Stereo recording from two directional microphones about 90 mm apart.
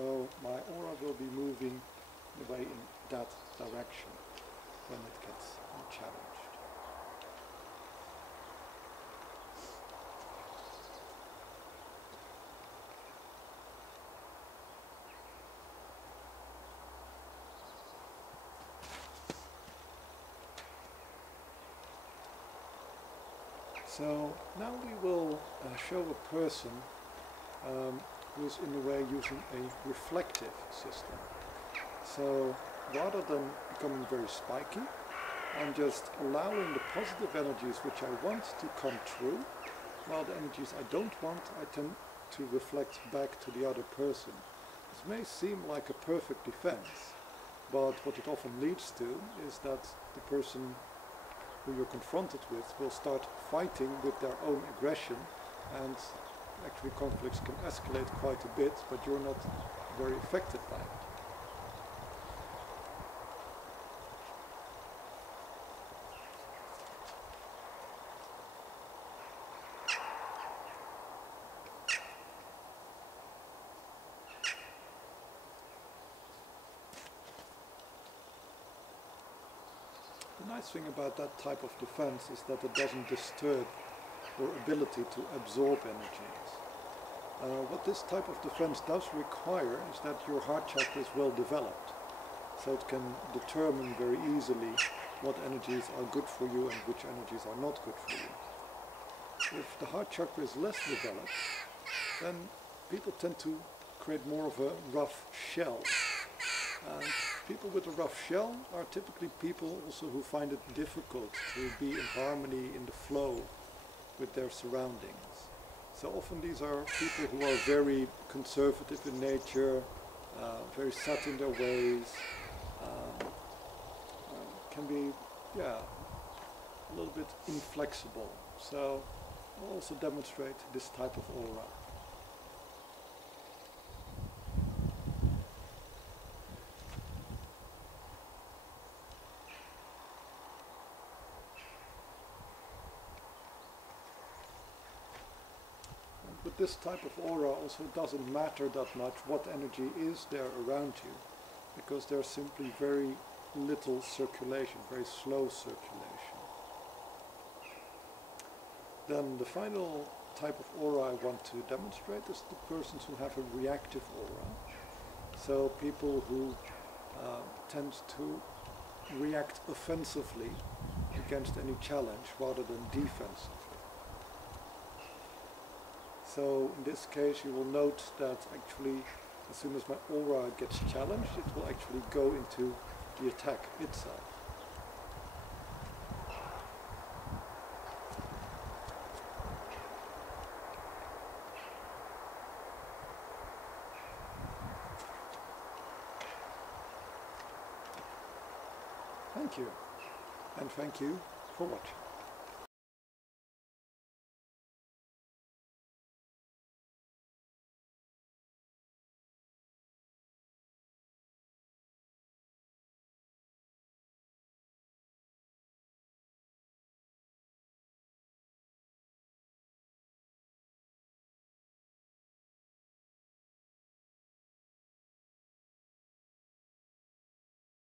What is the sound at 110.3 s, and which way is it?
Speech, 5° left (ahead or behind).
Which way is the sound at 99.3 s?
Centre (ahead or behind).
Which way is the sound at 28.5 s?
Centre (ahead or behind).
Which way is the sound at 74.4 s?
Centre (ahead or behind).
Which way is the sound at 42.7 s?
20° left (ahead or behind).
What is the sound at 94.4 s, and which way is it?
Speech, centre (ahead or behind).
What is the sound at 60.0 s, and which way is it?
Speech, centre (ahead or behind).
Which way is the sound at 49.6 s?
5° left (ahead or behind).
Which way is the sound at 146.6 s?
Centre (ahead or behind).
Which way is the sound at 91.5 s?
Centre (ahead or behind).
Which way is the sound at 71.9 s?
Centre (ahead or behind).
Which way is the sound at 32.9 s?
5° left (ahead or behind).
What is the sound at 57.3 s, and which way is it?
Speech, centre (ahead or behind).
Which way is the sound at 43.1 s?
Centre (ahead or behind).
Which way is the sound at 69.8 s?
Centre (ahead or behind).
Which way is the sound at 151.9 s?
Centre (ahead or behind).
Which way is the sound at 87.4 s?
5° left (ahead or behind).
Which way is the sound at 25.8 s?
Centre (ahead or behind).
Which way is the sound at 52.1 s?
Centre (ahead or behind).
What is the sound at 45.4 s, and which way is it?
Speech, centre (ahead or behind).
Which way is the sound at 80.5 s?
Centre (ahead or behind).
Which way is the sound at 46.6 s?
Centre (ahead or behind).